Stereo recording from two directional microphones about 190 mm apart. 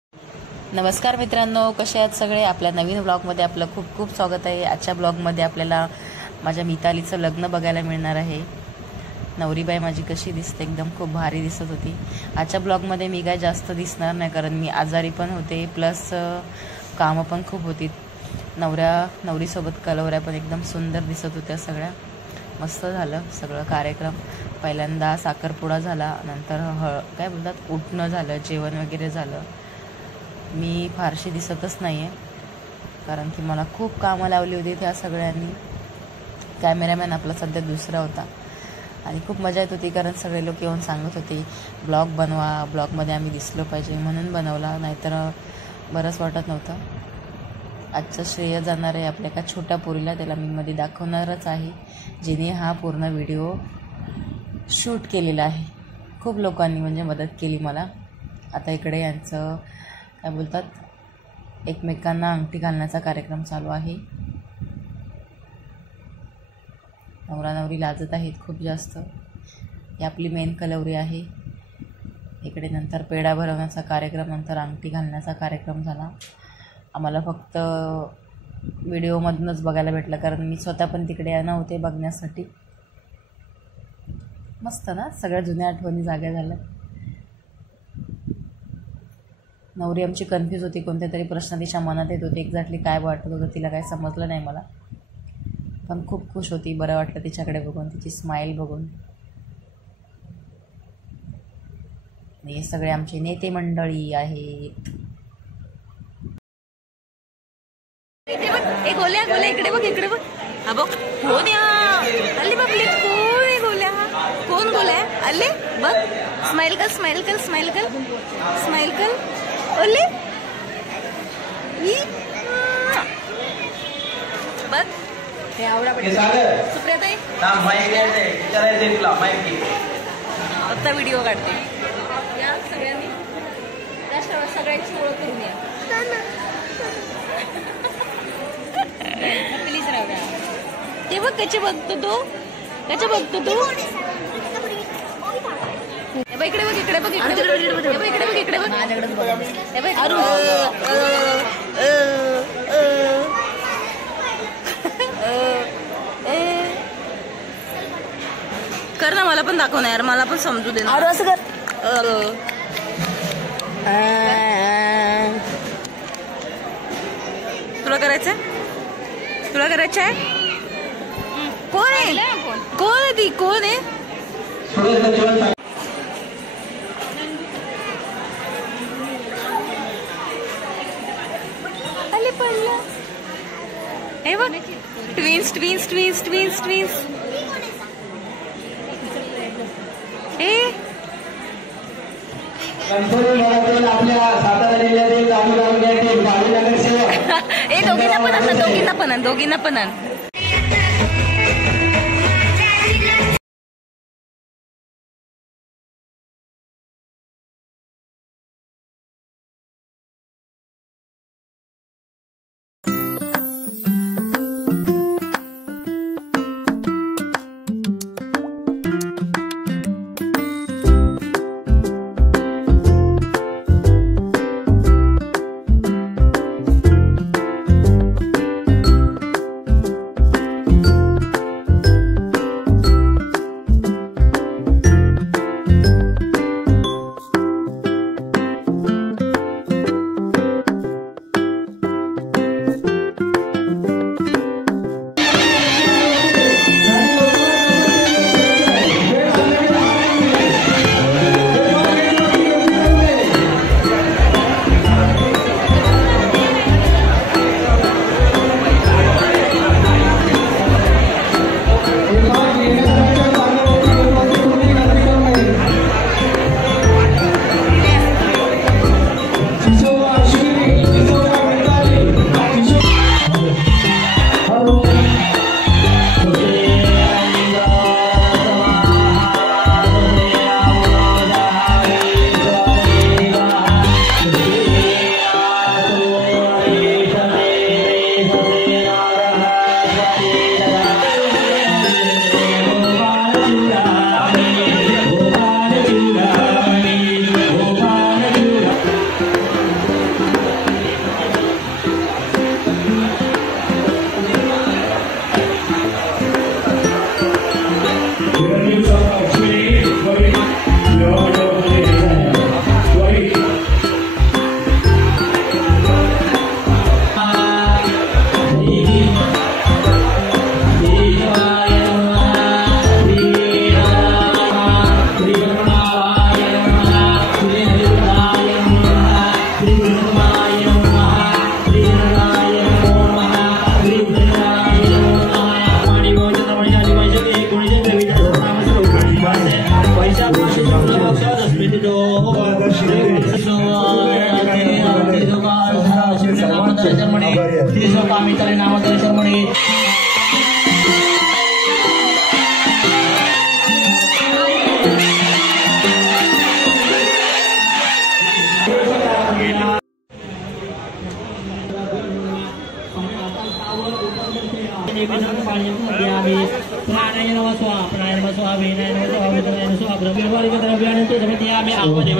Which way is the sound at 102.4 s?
15° right (ahead or behind).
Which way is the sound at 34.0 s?
15° right (ahead or behind).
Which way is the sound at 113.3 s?
10° right (ahead or behind).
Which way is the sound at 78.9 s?
10° right (ahead or behind).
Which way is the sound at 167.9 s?
Centre (ahead or behind).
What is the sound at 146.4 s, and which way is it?
Speech, 10° right (ahead or behind).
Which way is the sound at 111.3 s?
5° right (ahead or behind).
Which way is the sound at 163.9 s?
60° left (ahead or behind).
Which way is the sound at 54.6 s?
15° right (ahead or behind).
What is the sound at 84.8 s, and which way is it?
Speech, 10° right (ahead or behind).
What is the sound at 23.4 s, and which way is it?
Speech, 5° right (ahead or behind).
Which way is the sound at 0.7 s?
35° right (ahead or behind).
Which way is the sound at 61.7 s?
15° right (ahead or behind).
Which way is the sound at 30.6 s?
10° right (ahead or behind).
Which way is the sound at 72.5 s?
10° right (ahead or behind).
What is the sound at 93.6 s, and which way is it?
A woman's voice, 15° right (ahead or behind).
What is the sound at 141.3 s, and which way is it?
Speech, 5° right (ahead or behind).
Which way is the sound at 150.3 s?
10° right (ahead or behind).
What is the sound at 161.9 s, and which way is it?
Speech, 5° right (ahead or behind).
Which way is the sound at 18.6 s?
10° right (ahead or behind).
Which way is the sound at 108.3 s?
5° right (ahead or behind).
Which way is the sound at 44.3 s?
15° right (ahead or behind).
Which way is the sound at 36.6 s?
15° right (ahead or behind).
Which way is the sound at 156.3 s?
10° right (ahead or behind).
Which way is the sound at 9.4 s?
5° right (ahead or behind).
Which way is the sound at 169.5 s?
Centre (ahead or behind).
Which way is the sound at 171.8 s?
5° right (ahead or behind).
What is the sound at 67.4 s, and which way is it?
A woman's voice, 15° right (ahead or behind).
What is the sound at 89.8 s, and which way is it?
Speech, 15° right (ahead or behind).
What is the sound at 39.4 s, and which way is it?
Speech, 15° right (ahead or behind).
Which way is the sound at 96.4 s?
15° right (ahead or behind).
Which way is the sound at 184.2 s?
10° left (ahead or behind).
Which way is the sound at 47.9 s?
15° right (ahead or behind).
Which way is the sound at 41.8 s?
15° right (ahead or behind).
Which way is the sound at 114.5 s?
15° right (ahead or behind).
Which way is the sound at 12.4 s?
5° right (ahead or behind).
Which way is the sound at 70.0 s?
15° right (ahead or behind).